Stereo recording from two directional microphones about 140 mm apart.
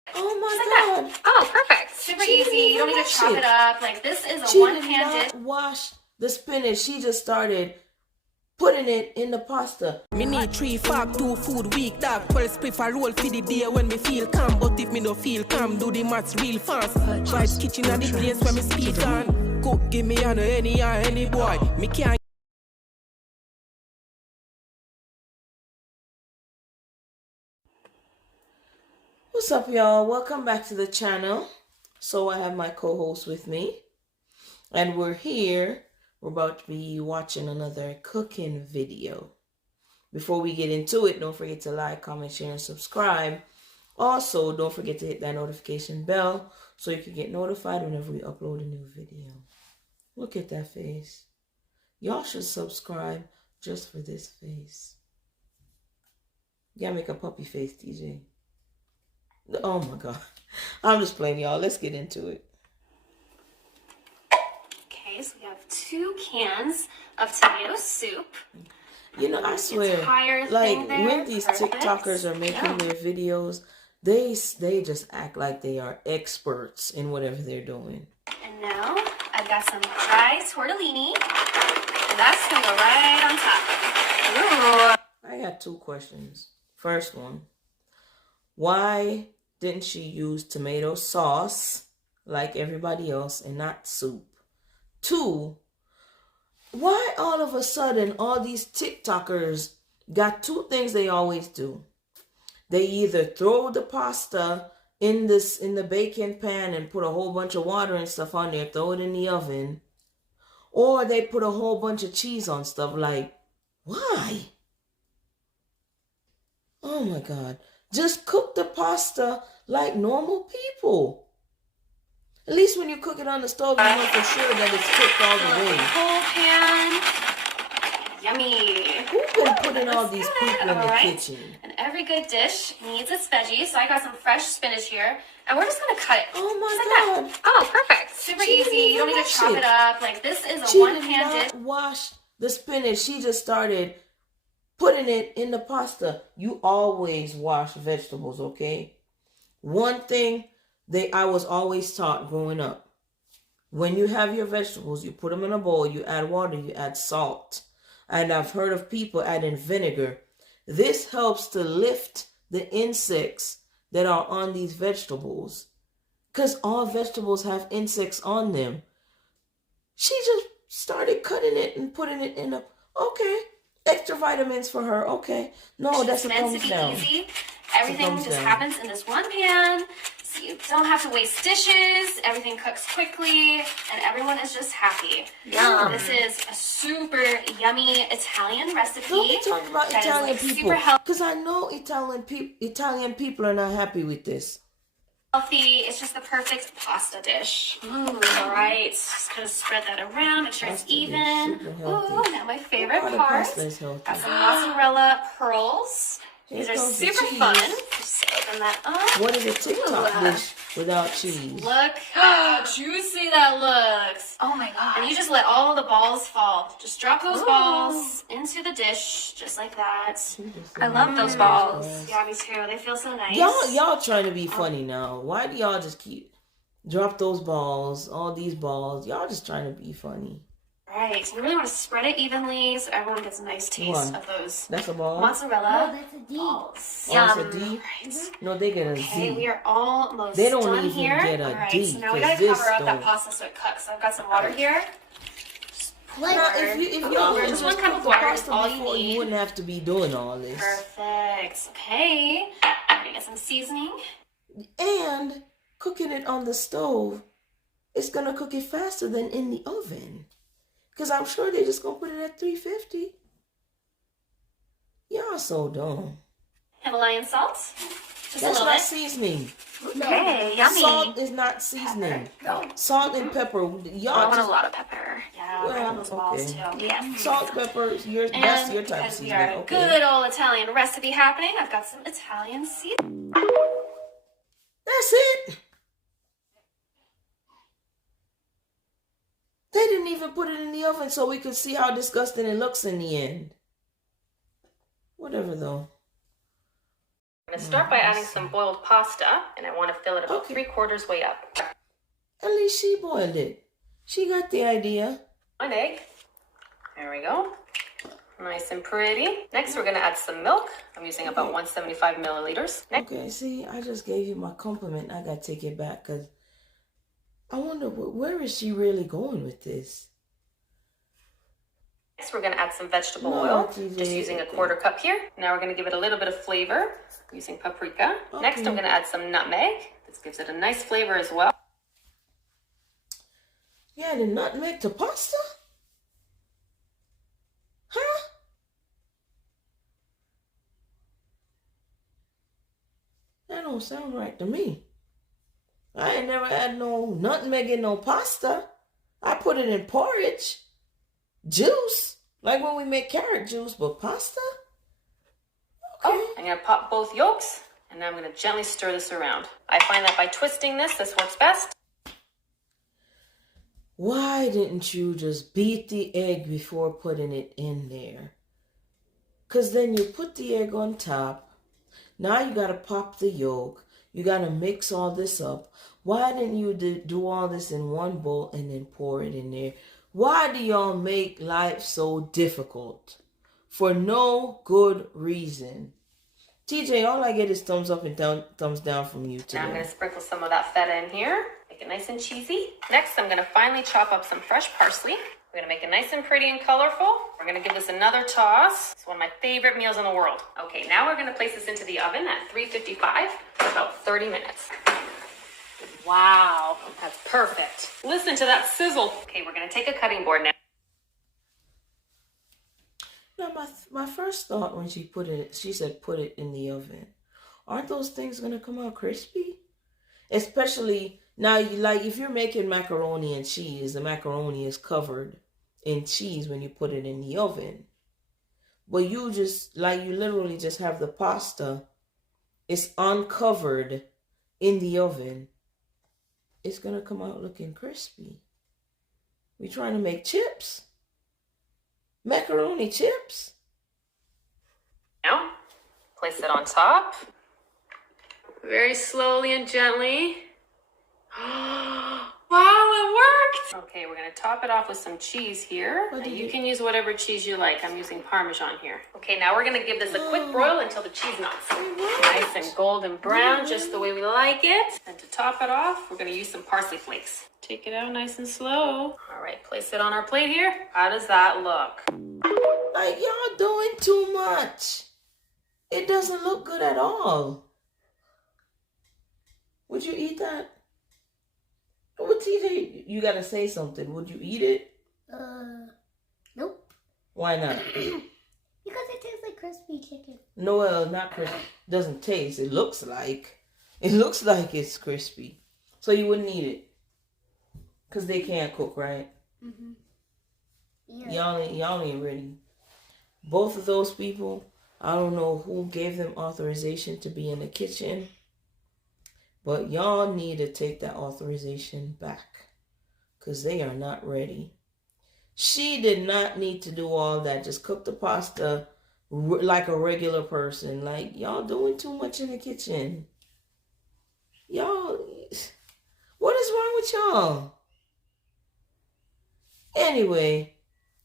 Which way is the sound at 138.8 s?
Centre (ahead or behind).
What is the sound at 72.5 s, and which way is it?
Speech, centre (ahead or behind).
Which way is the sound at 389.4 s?
Centre (ahead or behind).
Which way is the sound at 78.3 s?
5° left (ahead or behind).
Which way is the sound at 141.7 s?
30° right (ahead or behind).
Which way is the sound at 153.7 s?
25° right (ahead or behind).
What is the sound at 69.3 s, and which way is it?
Speech, 25° right (ahead or behind).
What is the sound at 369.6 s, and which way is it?
Speech, 30° right (ahead or behind).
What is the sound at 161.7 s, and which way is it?
Speech, 25° right (ahead or behind).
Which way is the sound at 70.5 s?
25° right (ahead or behind).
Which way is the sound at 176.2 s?
Centre (ahead or behind).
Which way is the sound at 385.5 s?
20° right (ahead or behind).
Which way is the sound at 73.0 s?
20° right (ahead or behind).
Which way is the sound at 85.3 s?
20° right (ahead or behind).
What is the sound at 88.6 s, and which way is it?
Speech, 25° right (ahead or behind).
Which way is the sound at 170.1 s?
25° right (ahead or behind).